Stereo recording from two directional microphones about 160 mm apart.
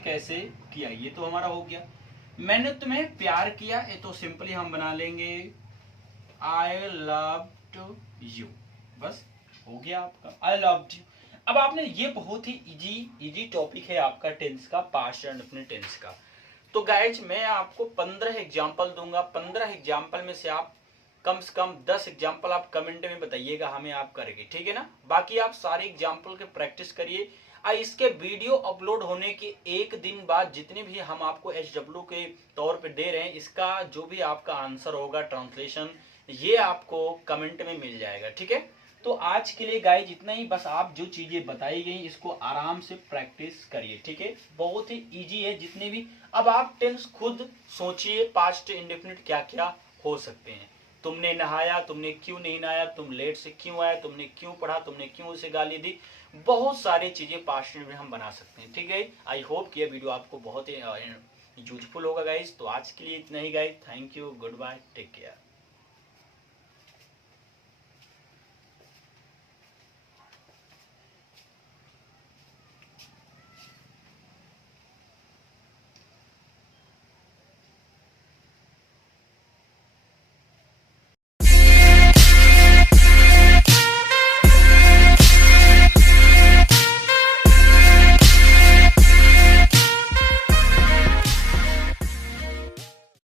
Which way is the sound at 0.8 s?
20° right (ahead or behind).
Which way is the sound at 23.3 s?
15° right (ahead or behind).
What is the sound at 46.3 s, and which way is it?
Speech, 20° right (ahead or behind).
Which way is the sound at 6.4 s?
20° right (ahead or behind).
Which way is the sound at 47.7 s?
15° right (ahead or behind).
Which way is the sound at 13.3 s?
20° right (ahead or behind).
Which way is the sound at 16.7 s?
15° right (ahead or behind).